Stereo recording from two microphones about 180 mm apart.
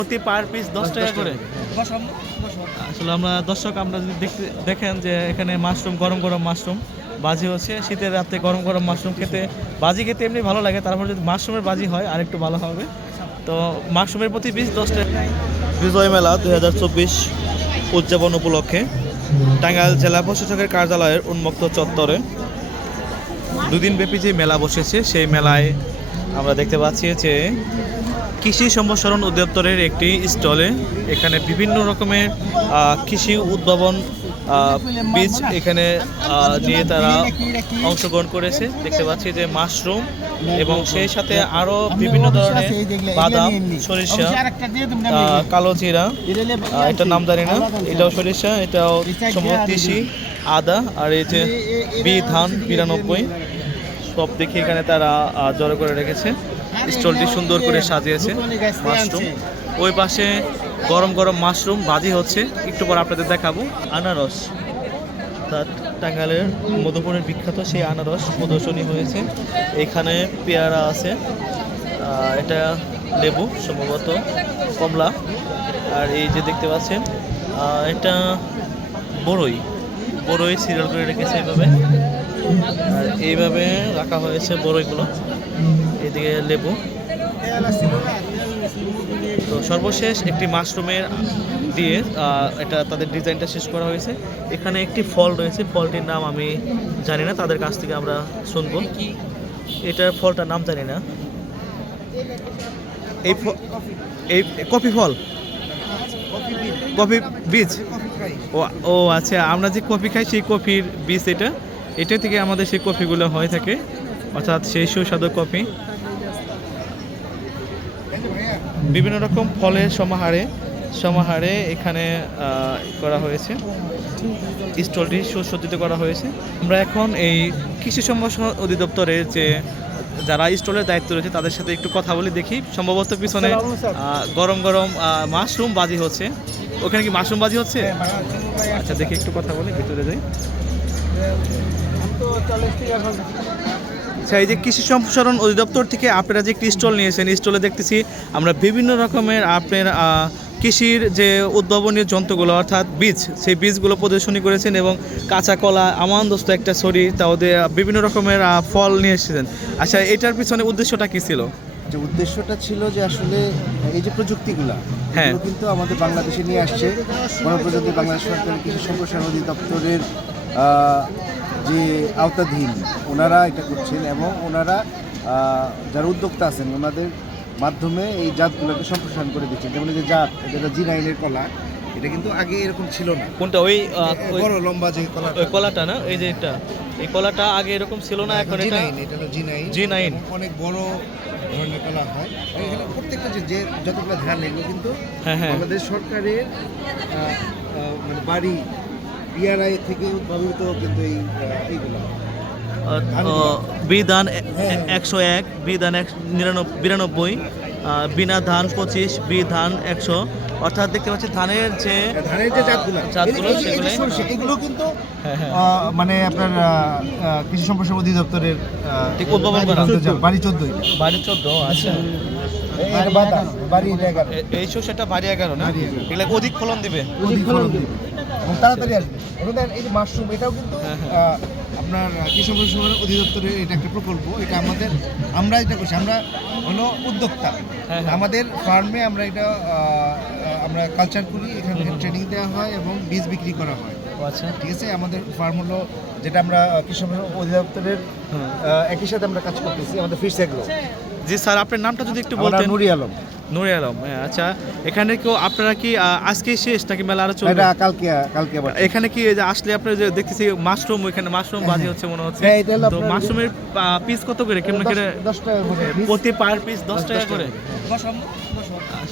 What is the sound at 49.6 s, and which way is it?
A man's voice, centre (ahead or behind).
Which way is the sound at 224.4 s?
Centre (ahead or behind).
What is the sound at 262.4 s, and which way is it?
Speech, 40° left (ahead or behind).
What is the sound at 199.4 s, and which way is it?
Speech, 50° left (ahead or behind).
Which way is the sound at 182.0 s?
70° left (ahead or behind).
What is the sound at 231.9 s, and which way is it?
A man's voice, 60° left (ahead or behind).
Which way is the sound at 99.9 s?
15° left (ahead or behind).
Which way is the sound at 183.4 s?
5° right (ahead or behind).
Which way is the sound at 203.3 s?
5° left (ahead or behind).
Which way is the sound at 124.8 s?
Centre (ahead or behind).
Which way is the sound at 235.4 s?
60° left (ahead or behind).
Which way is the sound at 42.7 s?
20° left (ahead or behind).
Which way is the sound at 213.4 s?
5° left (ahead or behind).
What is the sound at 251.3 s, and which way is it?
Speech, 5° left (ahead or behind).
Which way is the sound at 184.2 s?
65° left (ahead or behind).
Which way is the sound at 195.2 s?
10° left (ahead or behind).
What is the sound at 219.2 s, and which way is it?
A man's voice, centre (ahead or behind).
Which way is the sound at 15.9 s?
Centre (ahead or behind).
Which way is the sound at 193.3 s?
70° left (ahead or behind).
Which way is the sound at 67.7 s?
Centre (ahead or behind).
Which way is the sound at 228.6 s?
25° left (ahead or behind).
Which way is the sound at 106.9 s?
20° left (ahead or behind).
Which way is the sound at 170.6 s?
10° left (ahead or behind).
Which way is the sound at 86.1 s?
Centre (ahead or behind).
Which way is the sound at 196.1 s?
60° left (ahead or behind).